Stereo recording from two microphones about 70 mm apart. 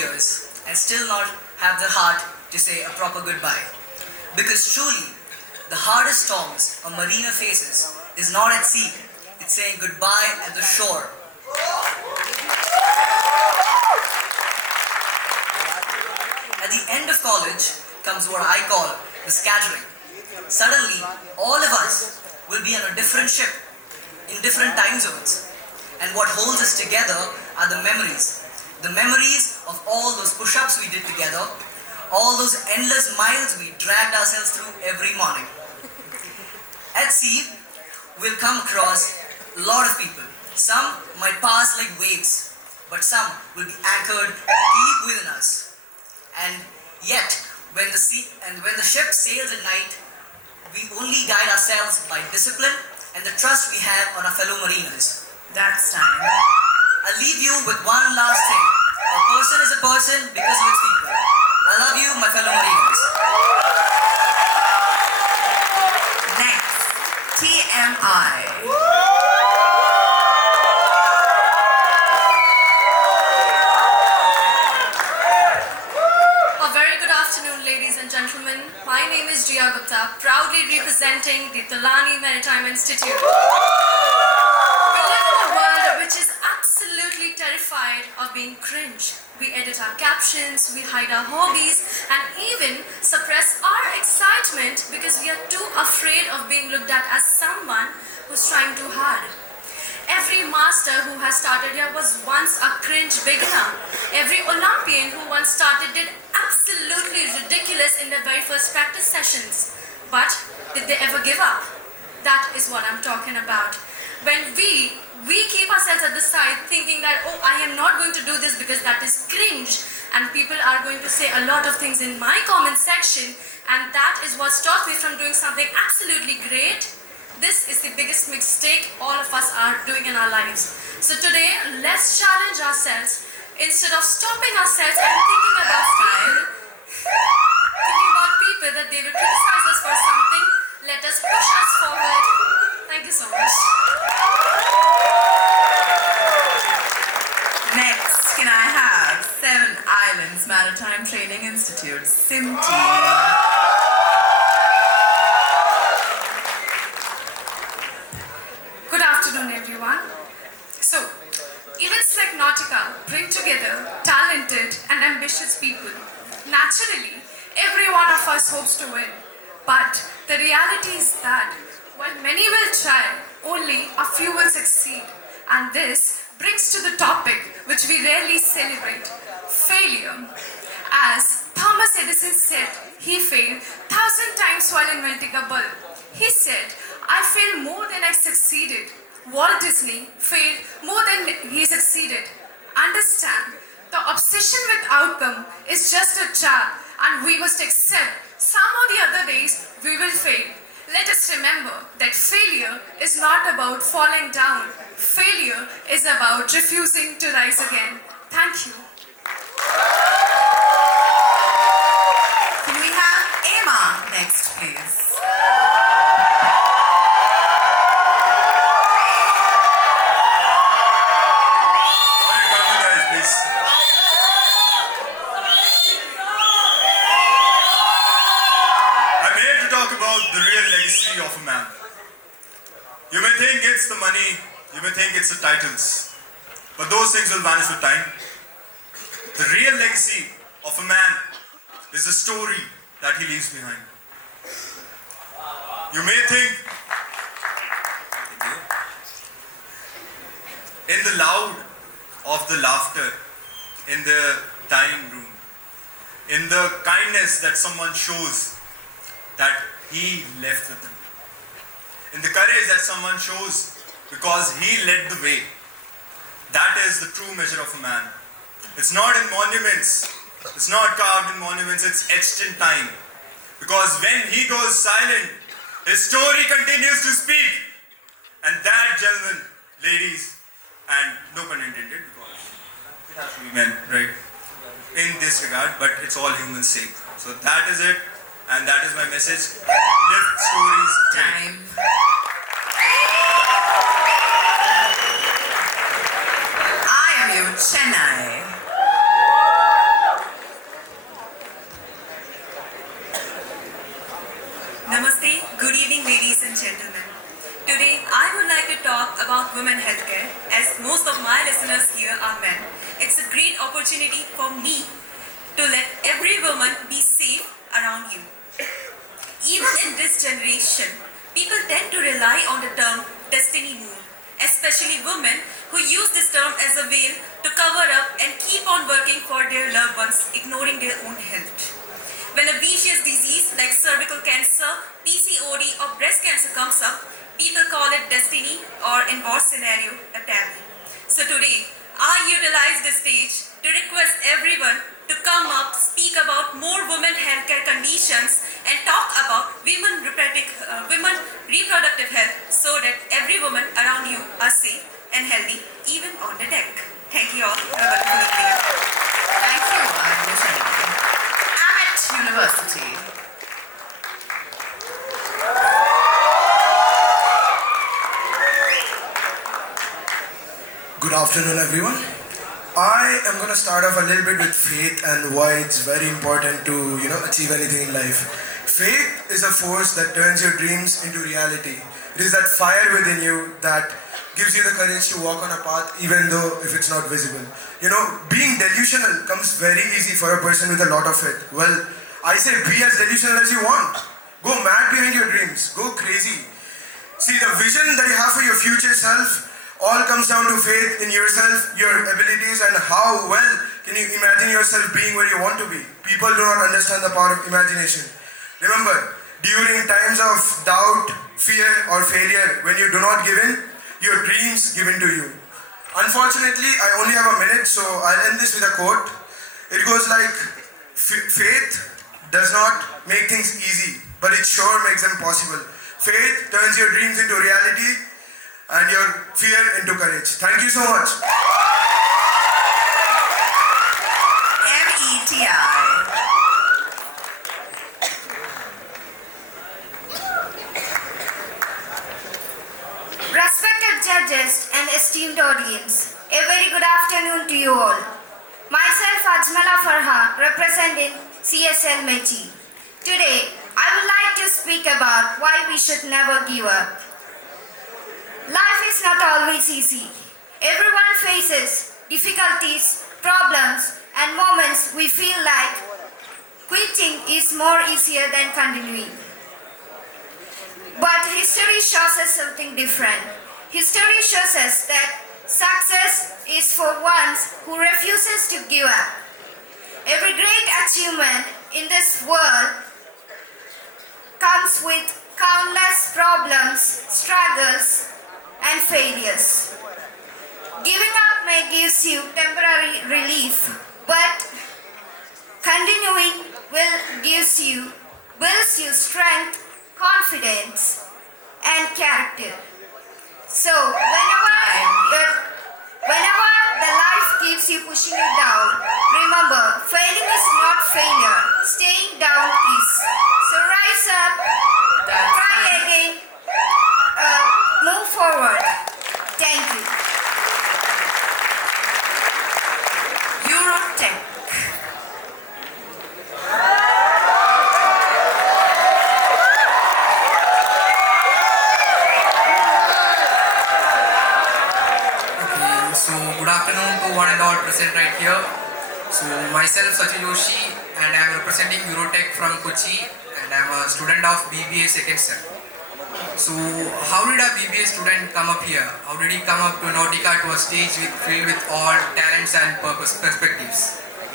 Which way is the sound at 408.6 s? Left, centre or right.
Right.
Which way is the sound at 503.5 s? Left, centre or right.
Right.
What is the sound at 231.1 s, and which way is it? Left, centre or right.
A man's voice, right.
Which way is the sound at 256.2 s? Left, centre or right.
Right.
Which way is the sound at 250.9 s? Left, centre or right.
Right.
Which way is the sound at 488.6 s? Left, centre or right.
Right.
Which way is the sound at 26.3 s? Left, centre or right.
Right.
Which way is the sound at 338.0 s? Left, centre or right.
Right.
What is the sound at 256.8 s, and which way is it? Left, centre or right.
Speech, right.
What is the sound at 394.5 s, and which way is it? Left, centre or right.
A man's voice, right.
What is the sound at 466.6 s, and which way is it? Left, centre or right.
A woman's voice, right.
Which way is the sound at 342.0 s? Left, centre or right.
Right.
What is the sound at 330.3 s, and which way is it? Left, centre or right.
A woman's voice, right.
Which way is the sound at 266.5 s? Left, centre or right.
Right.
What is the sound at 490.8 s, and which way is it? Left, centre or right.
A woman's voice, right.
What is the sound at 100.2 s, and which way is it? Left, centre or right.
A woman's voice, right.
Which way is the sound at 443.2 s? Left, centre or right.
Right.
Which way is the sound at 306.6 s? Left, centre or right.
Right.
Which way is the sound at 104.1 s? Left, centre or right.
Right.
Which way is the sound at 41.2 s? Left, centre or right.
Right.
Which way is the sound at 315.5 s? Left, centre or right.
Right.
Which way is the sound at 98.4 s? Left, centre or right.
Right.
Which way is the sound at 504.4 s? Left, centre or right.
Right.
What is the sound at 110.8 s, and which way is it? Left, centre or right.
A woman's voice, right.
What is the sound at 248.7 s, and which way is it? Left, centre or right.
Ping, left.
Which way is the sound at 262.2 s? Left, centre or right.
Right.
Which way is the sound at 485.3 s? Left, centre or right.
Right.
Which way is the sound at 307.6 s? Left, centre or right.
Right.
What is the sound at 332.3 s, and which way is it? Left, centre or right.
A woman's voice, right.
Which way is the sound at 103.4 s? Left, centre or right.
Right.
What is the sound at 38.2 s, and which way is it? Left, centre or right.
Speech, right.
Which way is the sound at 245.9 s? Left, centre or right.
Right.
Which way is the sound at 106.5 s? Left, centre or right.
Right.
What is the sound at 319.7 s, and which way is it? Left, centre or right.
A woman's voice, right.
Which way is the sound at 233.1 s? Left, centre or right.
Right.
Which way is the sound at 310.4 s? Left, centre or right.
Right.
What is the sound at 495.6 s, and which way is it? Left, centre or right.
A woman's voice, right.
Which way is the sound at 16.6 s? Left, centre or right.
Right.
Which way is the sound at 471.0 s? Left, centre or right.
Right.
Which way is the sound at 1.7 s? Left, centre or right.
Right.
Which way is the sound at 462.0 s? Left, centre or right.
Right.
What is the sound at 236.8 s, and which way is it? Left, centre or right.
A man's voice, right.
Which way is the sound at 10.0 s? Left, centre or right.
Right.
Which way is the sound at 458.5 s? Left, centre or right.
Right.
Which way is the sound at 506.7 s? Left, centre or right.
Right.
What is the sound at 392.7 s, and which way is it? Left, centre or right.
Music, right.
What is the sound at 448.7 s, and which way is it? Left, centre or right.
A woman's voice, right.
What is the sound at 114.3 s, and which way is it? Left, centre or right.
A woman's voice, right.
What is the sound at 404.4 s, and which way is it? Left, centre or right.
A man's voice, right.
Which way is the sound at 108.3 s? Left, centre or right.
Right.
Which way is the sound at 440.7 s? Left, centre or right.
Left.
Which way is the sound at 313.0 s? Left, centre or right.
Right.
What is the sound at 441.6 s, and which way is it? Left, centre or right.
Run, right.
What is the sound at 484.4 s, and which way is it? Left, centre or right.
A woman's voice, right.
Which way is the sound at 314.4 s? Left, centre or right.
Right.